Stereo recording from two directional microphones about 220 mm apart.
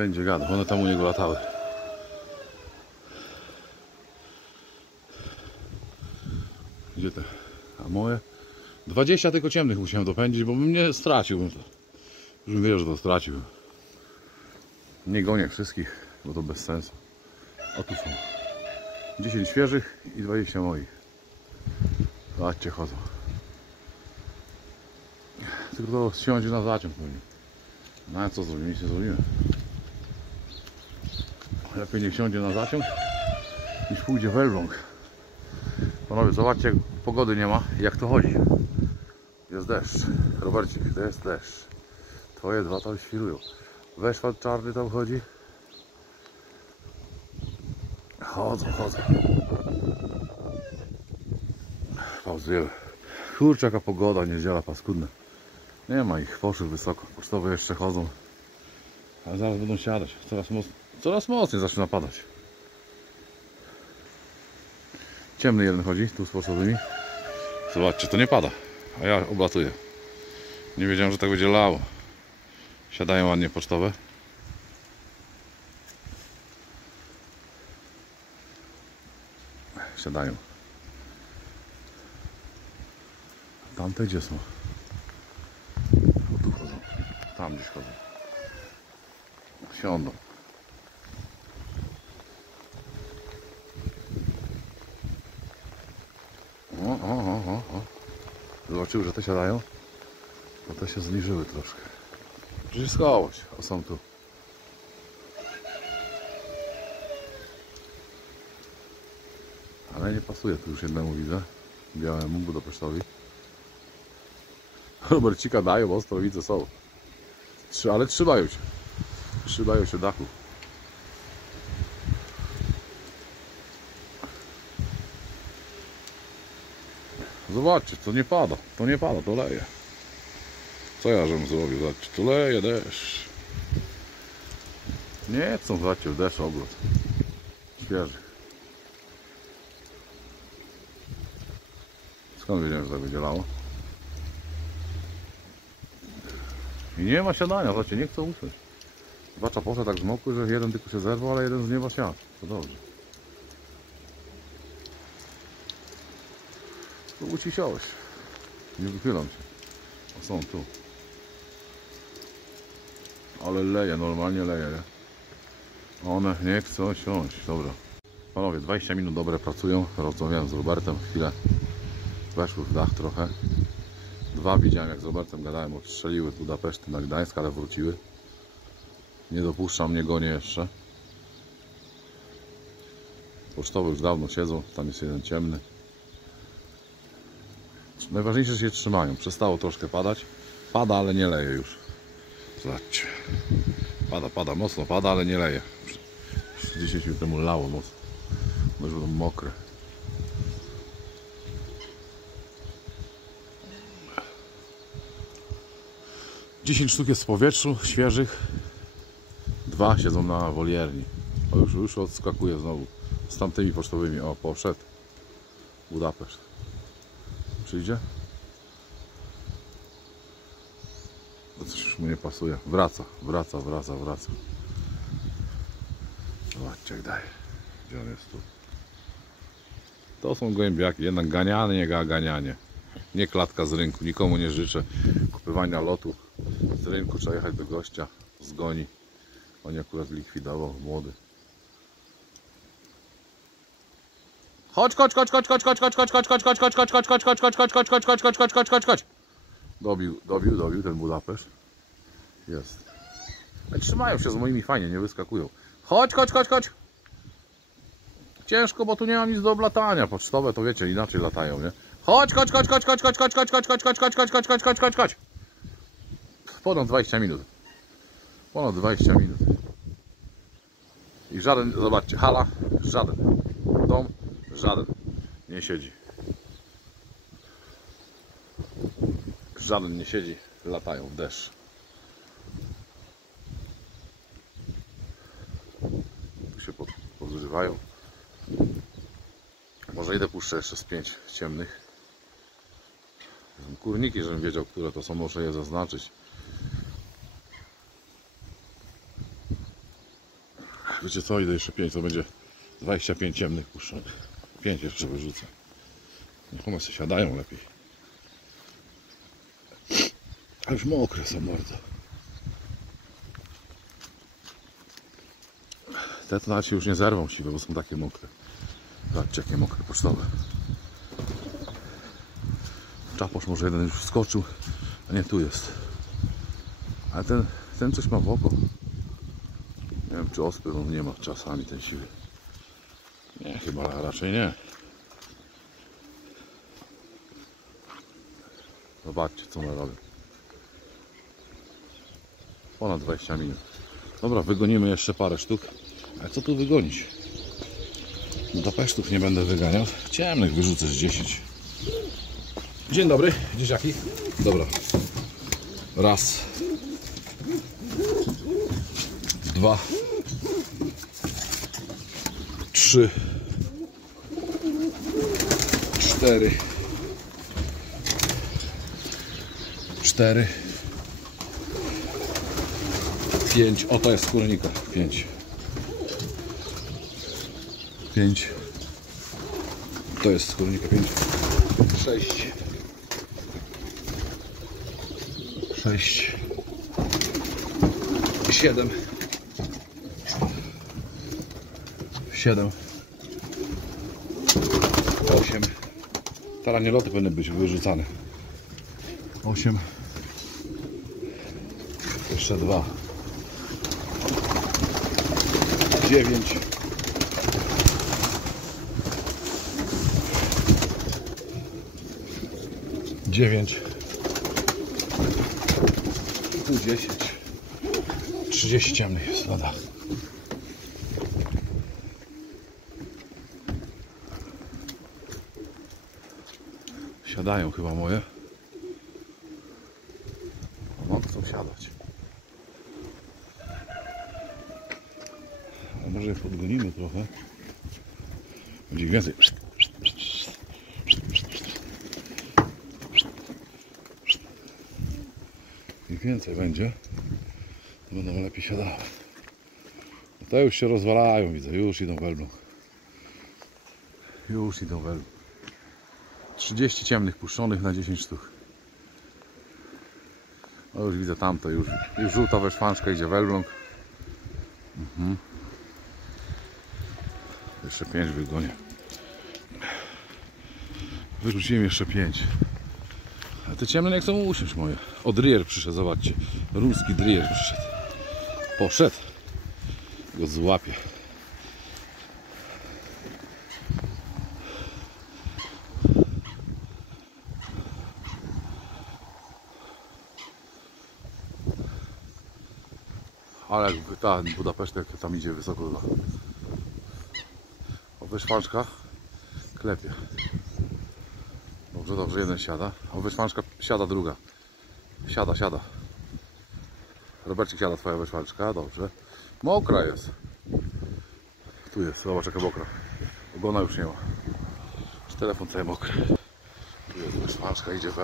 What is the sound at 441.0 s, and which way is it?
Livestock, 35° right (ahead or behind).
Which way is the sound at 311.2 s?
35° left (ahead or behind).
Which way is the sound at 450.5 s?
40° right (ahead or behind).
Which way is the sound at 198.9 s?
15° left (ahead or behind).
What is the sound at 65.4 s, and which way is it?
Speech, 15° right (ahead or behind).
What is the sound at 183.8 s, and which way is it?
Speech, 20° right (ahead or behind).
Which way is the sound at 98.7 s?
15° left (ahead or behind).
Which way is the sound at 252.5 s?
15° right (ahead or behind).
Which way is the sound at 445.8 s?
40° right (ahead or behind).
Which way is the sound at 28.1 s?
20° right (ahead or behind).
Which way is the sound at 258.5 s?
15° right (ahead or behind).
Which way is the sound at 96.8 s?
15° left (ahead or behind).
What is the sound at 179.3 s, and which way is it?
Speech, 20° right (ahead or behind).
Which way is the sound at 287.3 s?
10° right (ahead or behind).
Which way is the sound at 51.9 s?
15° left (ahead or behind).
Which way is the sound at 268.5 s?
15° right (ahead or behind).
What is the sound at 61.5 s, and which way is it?
Speech, 10° right (ahead or behind).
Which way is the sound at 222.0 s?
15° left (ahead or behind).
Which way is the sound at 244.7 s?
15° right (ahead or behind).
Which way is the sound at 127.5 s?
20° right (ahead or behind).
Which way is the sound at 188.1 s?
15° right (ahead or behind).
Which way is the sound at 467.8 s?
15° right (ahead or behind).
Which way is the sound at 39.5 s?
10° left (ahead or behind).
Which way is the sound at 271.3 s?
15° right (ahead or behind).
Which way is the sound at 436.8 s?
35° right (ahead or behind).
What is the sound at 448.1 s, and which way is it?
Speech, 40° right (ahead or behind).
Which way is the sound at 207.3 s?
25° left (ahead or behind).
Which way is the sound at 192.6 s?
Centre (ahead or behind).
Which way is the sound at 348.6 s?
35° left (ahead or behind).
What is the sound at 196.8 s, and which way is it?
Speech, 20° left (ahead or behind).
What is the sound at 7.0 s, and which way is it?
Speech, 30° left (ahead or behind).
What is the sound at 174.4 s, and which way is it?
Speech, 20° right (ahead or behind).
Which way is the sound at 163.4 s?
10° right (ahead or behind).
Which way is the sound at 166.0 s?
10° right (ahead or behind).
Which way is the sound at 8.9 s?
35° left (ahead or behind).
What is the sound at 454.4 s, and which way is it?
Speech, 20° right (ahead or behind).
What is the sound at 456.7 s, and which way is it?
Speech, 25° right (ahead or behind).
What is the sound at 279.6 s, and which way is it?
Speech, 15° right (ahead or behind).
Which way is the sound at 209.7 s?
20° left (ahead or behind).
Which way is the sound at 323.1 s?
15° left (ahead or behind).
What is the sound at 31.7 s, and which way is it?
Speech, 20° right (ahead or behind).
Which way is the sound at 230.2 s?
5° right (ahead or behind).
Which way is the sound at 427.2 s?
20° right (ahead or behind).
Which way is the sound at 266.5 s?
15° right (ahead or behind).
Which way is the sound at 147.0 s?
10° right (ahead or behind).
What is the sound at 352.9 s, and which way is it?
Speech, 30° left (ahead or behind).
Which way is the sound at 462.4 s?
15° right (ahead or behind).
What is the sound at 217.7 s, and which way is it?
Speech, 25° left (ahead or behind).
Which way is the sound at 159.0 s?
15° right (ahead or behind).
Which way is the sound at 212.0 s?
25° left (ahead or behind).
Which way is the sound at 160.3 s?
10° right (ahead or behind).